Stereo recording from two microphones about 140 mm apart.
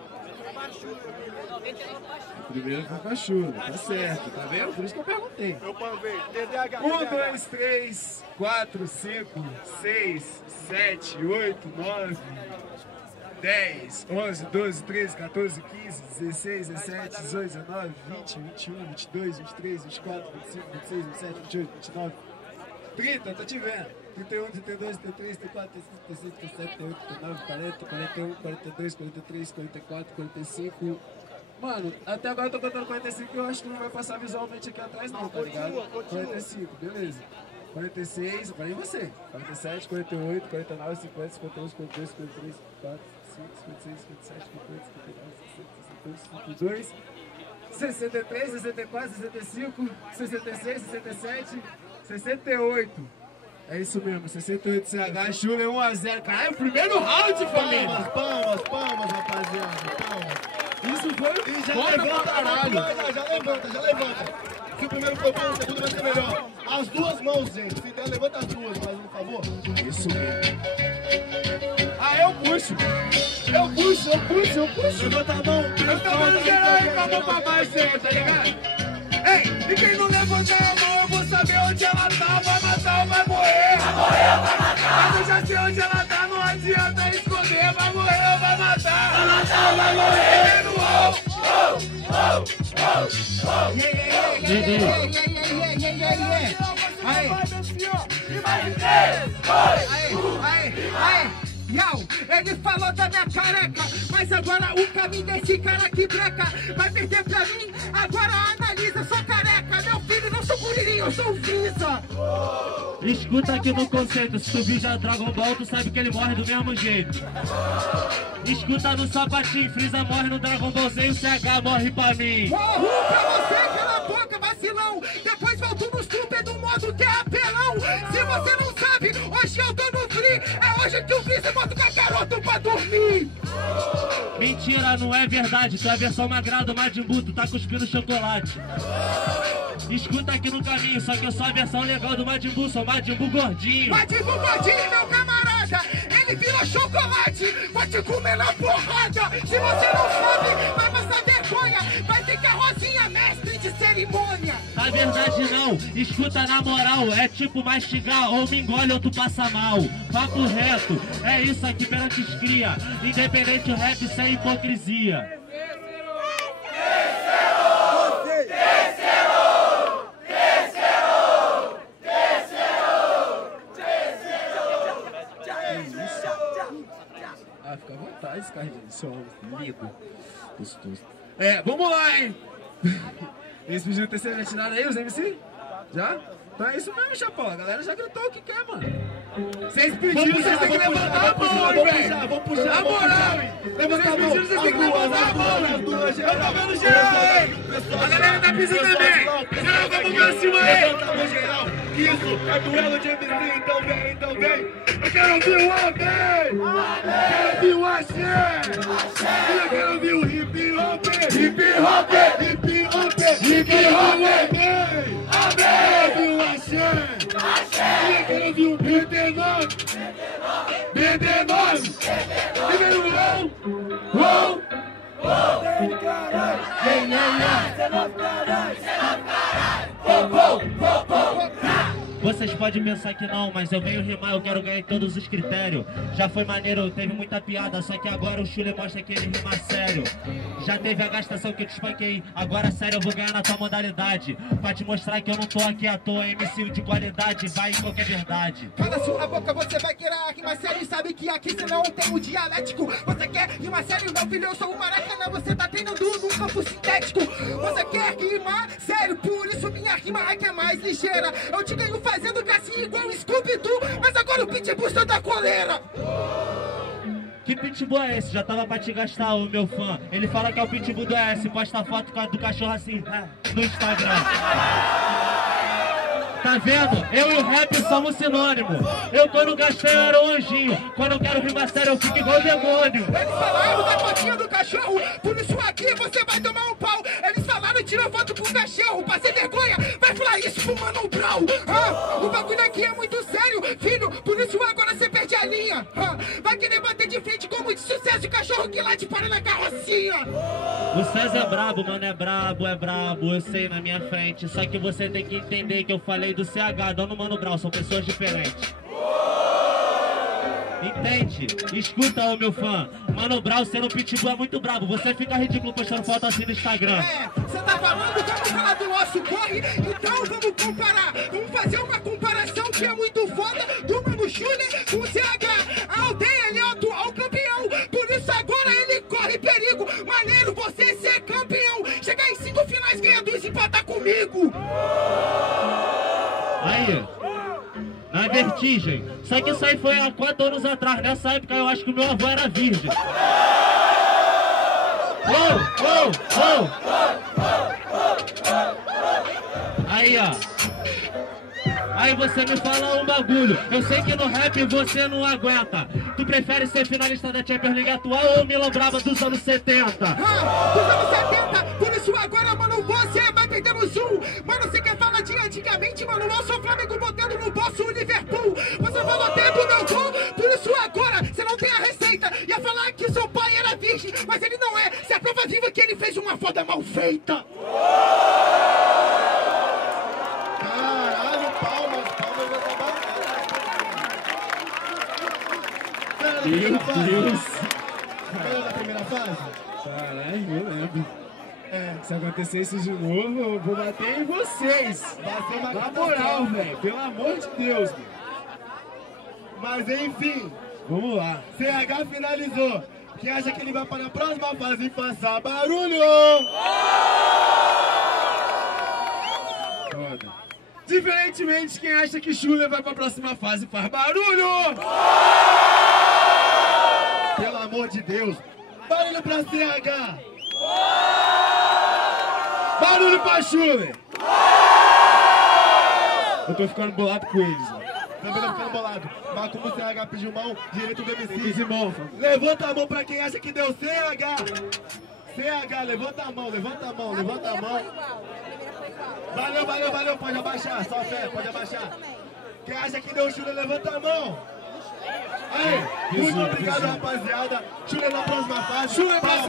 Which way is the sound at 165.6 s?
10° right (ahead or behind).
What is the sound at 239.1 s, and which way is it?
Music, 30° right (ahead or behind).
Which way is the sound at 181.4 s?
35° right (ahead or behind).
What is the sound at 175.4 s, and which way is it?
Crowd, 5° left (ahead or behind).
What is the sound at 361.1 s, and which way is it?
Music, 35° right (ahead or behind).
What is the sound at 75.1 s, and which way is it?
Music, 35° right (ahead or behind).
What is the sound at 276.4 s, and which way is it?
A man's voice, 30° right (ahead or behind).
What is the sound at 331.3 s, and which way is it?
Music, 35° right (ahead or behind).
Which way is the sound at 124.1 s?
35° right (ahead or behind).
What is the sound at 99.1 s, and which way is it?
Speech, 30° right (ahead or behind).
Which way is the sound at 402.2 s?
40° right (ahead or behind).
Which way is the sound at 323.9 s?
35° right (ahead or behind).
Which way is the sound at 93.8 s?
35° right (ahead or behind).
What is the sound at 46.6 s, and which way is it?
Speech, 20° right (ahead or behind).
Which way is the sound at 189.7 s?
35° right (ahead or behind).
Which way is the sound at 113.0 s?
30° right (ahead or behind).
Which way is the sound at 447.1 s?
30° right (ahead or behind).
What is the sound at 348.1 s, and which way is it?
Music, 35° right (ahead or behind).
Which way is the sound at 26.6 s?
20° right (ahead or behind).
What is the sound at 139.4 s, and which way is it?
Speech, 35° right (ahead or behind).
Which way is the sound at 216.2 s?
35° right (ahead or behind).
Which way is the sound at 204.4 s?
30° left (ahead or behind).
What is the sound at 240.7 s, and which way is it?
Speech, 30° right (ahead or behind).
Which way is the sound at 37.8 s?
25° right (ahead or behind).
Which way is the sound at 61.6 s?
35° right (ahead or behind).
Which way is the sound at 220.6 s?
40° right (ahead or behind).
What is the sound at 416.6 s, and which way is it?
Crowd, centre (ahead or behind).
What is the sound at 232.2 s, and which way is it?
A man's voice, 35° right (ahead or behind).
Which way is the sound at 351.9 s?
35° right (ahead or behind).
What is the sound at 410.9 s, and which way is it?
A man's voice, 30° right (ahead or behind).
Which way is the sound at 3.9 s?
30° right (ahead or behind).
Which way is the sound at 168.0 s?
20° right (ahead or behind).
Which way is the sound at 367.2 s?
35° right (ahead or behind).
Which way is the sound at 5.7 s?
5° right (ahead or behind).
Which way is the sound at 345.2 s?
35° right (ahead or behind).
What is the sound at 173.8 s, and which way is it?
Battle cry, 5° left (ahead or behind).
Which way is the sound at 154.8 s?
30° right (ahead or behind).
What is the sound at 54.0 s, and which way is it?
A man's voice, 35° right (ahead or behind).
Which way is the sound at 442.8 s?
30° right (ahead or behind).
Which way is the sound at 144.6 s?
30° right (ahead or behind).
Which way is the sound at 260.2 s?
30° right (ahead or behind).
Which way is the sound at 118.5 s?
35° right (ahead or behind).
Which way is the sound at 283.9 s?
35° right (ahead or behind).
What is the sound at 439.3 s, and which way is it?
Speech, 30° right (ahead or behind).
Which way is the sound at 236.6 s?
35° right (ahead or behind).